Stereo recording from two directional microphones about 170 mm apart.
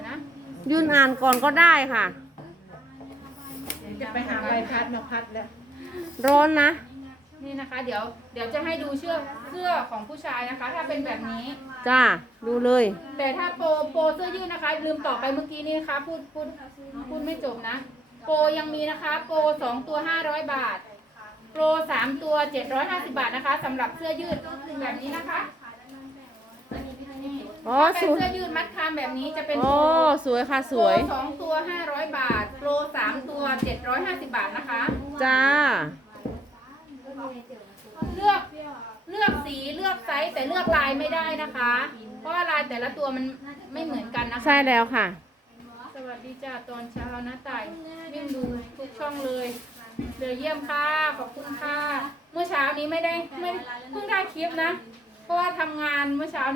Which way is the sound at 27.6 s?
10° right (ahead or behind).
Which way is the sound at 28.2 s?
5° left (ahead or behind).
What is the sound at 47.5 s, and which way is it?
A woman's voice, centre (ahead or behind).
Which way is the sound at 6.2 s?
10° right (ahead or behind).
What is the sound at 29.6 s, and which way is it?
A woman's voice, 10° right (ahead or behind).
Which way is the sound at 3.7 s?
60° left (ahead or behind).